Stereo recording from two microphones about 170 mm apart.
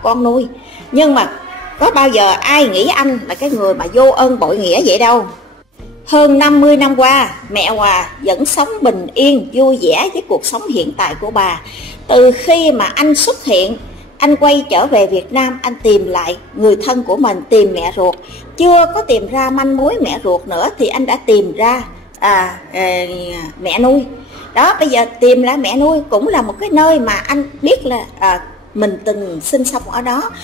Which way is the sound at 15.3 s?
35° left (ahead or behind).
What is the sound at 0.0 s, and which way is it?
A woman's voice, 30° left (ahead or behind).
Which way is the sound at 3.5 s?
10° left (ahead or behind).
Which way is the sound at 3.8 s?
30° left (ahead or behind).